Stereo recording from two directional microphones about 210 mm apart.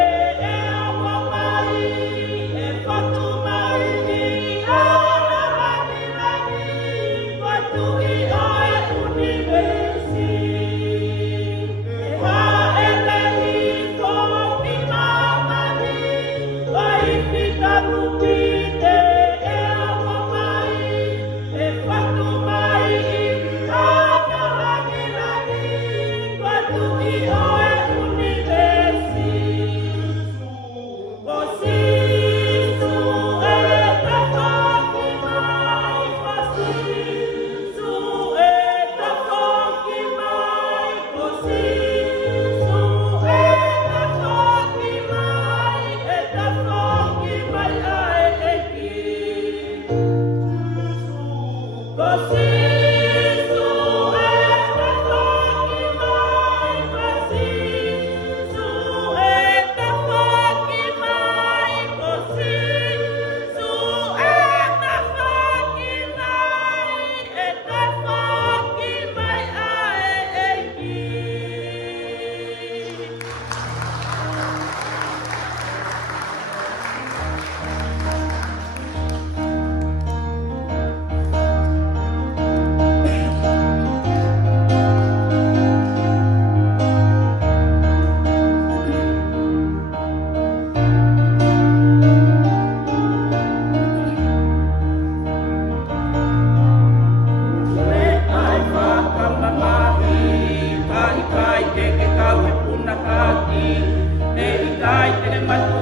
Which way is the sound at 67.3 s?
Centre (ahead or behind).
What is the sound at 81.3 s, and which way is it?
Music, 30° right (ahead or behind).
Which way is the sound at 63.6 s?
Centre (ahead or behind).